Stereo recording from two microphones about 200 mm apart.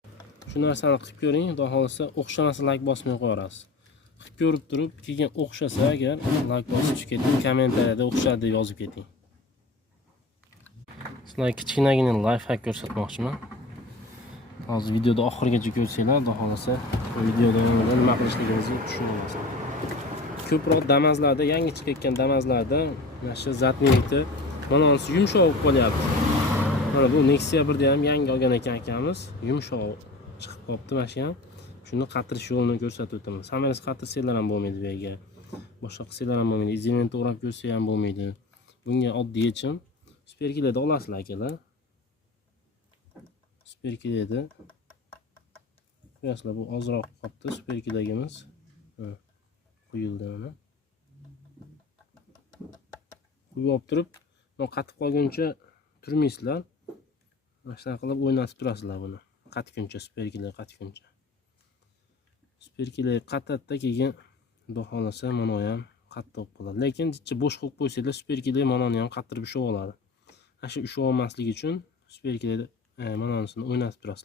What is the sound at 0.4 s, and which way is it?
Speech, 60° left (ahead or behind).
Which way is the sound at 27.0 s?
55° left (ahead or behind).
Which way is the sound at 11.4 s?
Centre (ahead or behind).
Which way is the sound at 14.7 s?
20° left (ahead or behind).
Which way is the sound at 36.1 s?
55° left (ahead or behind).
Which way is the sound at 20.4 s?
55° left (ahead or behind).